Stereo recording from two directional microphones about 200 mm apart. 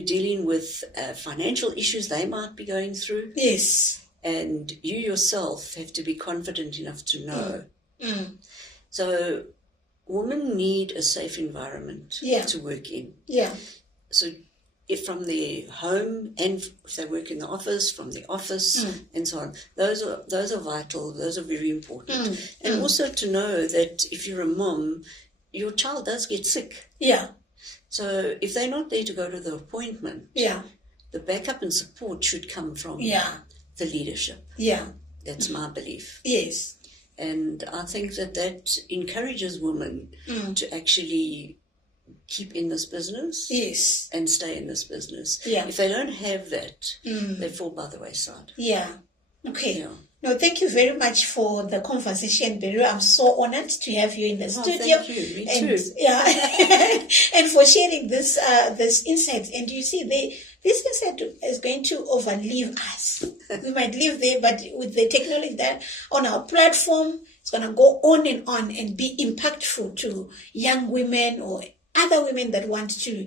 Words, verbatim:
dealing with uh, financial issues they might be going through. Yes. And you yourself have to be confident enough to know. Mm. Mm. So women need a safe environment yeah. to work in. Yeah. So if from the home and if they work in the office, from the office mm. and so on, those are those are vital, those are very important. Mm. And mm. also to know that if you're a mom, your child does get sick. Yeah. So if they're not there to go to the appointment, yeah. the backup and support should come from yeah. the leadership. Yeah. That's mm. my belief. Yes. And I think that that encourages women mm. to actually keep in this business. Yes. And stay in this business. Yeah. If they don't have that, mm. they fall by the wayside. Yeah. Okay. Yeah. No, thank you very much for the conversation, Beru. I'm so honored to have you in the oh, studio. Thank you. Me and, too. Yeah, and for sharing this uh, this insights. And you see, they this insight is going to overlive us. We might live there, but with the technology that on our platform, it's going to go on and on and be impactful to young women or other women that want to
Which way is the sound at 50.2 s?
40° left (ahead or behind).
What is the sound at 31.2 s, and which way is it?
Speech, 20° right (ahead or behind).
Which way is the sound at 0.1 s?
20° right (ahead or behind).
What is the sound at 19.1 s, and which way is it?
Speech, 20° right (ahead or behind).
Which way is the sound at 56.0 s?
35° left (ahead or behind).